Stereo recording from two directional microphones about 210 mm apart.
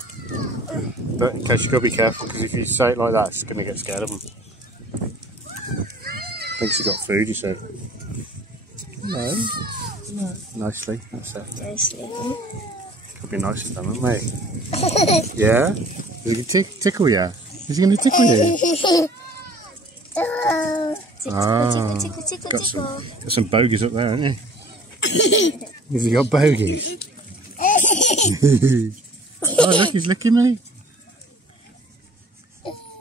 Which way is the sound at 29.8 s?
20° right (ahead or behind).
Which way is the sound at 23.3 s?
25° right (ahead or behind).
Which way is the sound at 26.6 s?
55° left (ahead or behind).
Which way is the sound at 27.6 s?
40° left (ahead or behind).